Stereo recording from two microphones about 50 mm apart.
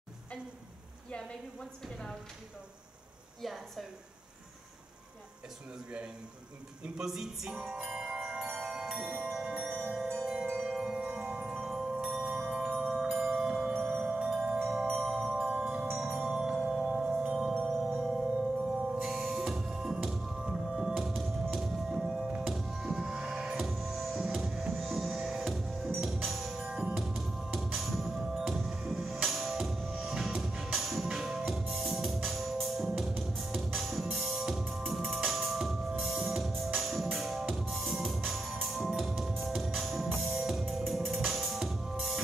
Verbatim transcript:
And yeah, maybe once we get out, we go. Yeah, so yeah. As soon as we are in, in, in position.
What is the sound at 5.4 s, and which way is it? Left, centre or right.
A man's voice, centre.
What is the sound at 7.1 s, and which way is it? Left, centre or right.
Music, centre.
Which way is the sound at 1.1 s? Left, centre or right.
Centre.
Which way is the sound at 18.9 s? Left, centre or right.
Centre.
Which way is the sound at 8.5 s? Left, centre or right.
Centre.